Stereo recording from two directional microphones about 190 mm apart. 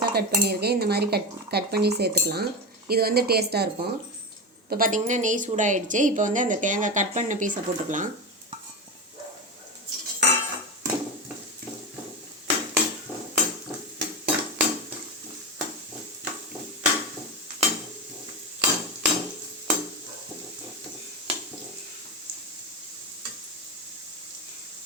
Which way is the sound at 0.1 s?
55° right (ahead or behind).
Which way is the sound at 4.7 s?
45° right (ahead or behind).